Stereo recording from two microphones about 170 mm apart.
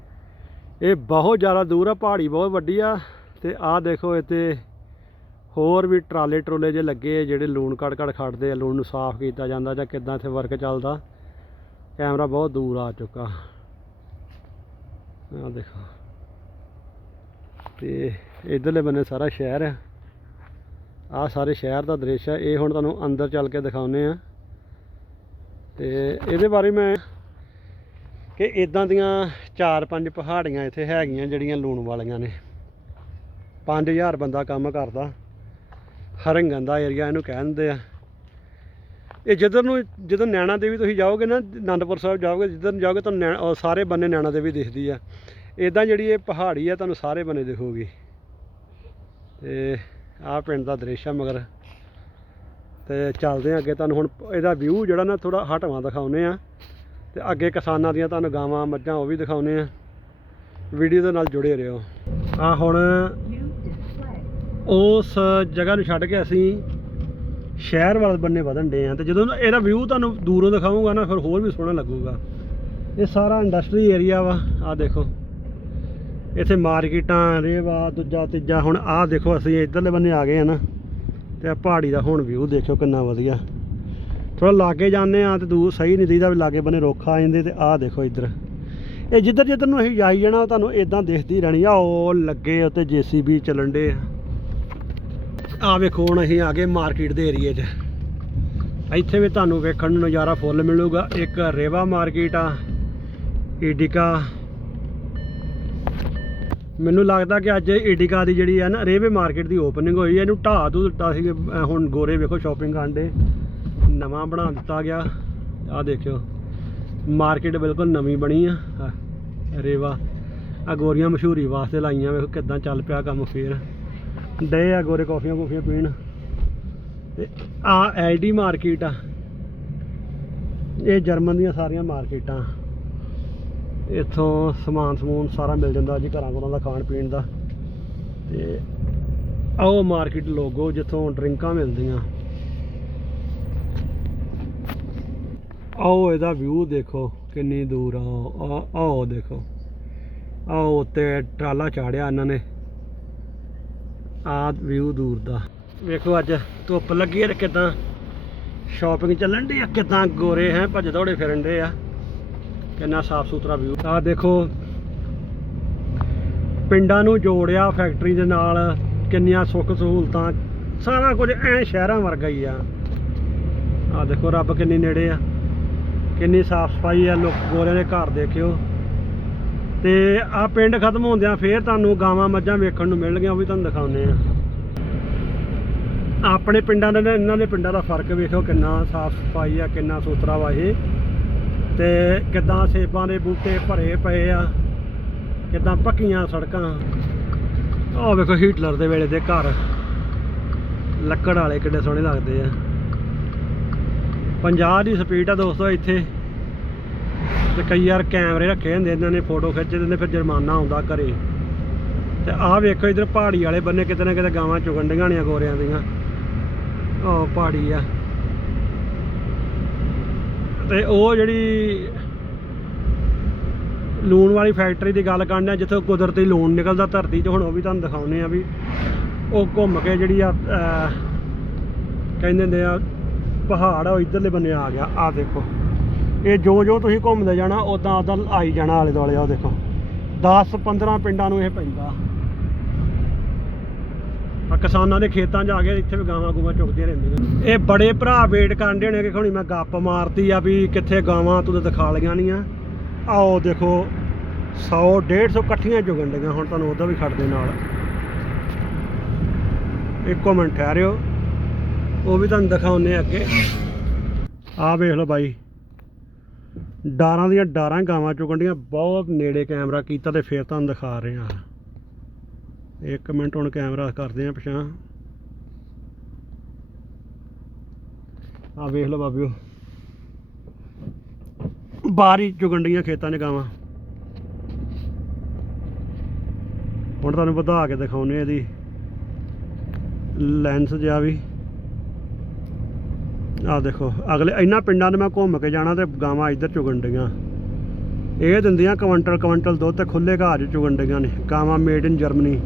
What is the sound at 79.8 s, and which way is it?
Speech, 25° left (ahead or behind).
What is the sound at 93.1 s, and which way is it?
Speech, 35° left (ahead or behind).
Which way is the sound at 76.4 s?
5° left (ahead or behind).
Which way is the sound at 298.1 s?
5° left (ahead or behind).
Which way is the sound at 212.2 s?
Centre (ahead or behind).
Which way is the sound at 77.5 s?
30° left (ahead or behind).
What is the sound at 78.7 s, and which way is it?
Speech, 15° left (ahead or behind).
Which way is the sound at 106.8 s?
5° left (ahead or behind).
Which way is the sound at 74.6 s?
Centre (ahead or behind).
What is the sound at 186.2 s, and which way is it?
Speech, 10° left (ahead or behind).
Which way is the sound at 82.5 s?
40° left (ahead or behind).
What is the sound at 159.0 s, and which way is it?
Speech, 15° left (ahead or behind).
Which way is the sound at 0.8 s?
30° left (ahead or behind).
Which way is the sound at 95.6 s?
Centre (ahead or behind).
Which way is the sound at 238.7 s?
25° left (ahead or behind).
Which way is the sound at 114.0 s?
5° left (ahead or behind).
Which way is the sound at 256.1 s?
Centre (ahead or behind).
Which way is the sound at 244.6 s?
Centre (ahead or behind).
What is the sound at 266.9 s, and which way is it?
Speech, 10° left (ahead or behind).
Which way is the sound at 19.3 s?
10° left (ahead or behind).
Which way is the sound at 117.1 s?
5° right (ahead or behind).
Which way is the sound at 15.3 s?
30° left (ahead or behind).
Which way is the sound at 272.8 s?
Centre (ahead or behind).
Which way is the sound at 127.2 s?
10° left (ahead or behind).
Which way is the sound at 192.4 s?
10° left (ahead or behind).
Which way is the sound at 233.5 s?
20° left (ahead or behind).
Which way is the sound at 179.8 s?
Centre (ahead or behind).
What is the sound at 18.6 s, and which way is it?
Speech, 15° left (ahead or behind).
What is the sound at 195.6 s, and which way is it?
Speech, centre (ahead or behind).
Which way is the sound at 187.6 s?
15° left (ahead or behind).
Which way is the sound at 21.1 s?
20° left (ahead or behind).